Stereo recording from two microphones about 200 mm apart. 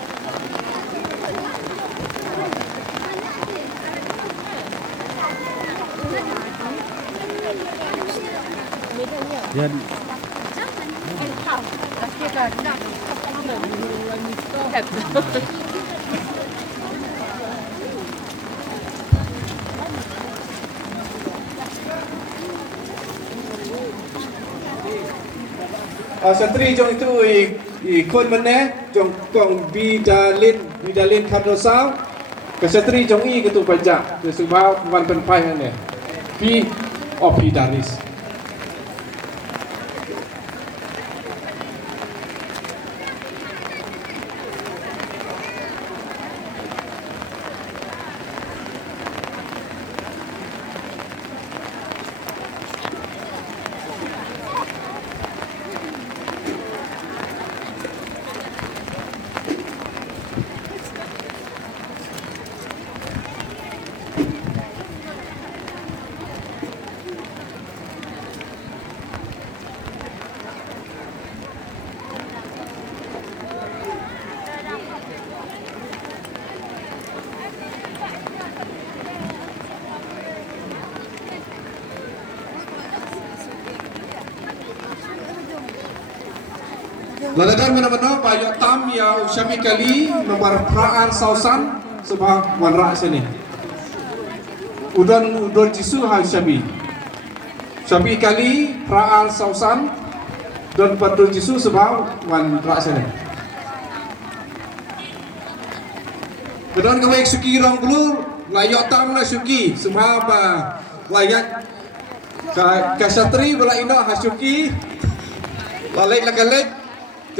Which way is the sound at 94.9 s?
30° right (ahead or behind).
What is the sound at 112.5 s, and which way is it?
A man's voice, 50° right (ahead or behind).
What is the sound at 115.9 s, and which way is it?
A man's voice, 65° right (ahead or behind).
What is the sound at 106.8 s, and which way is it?
A man's voice, 50° right (ahead or behind).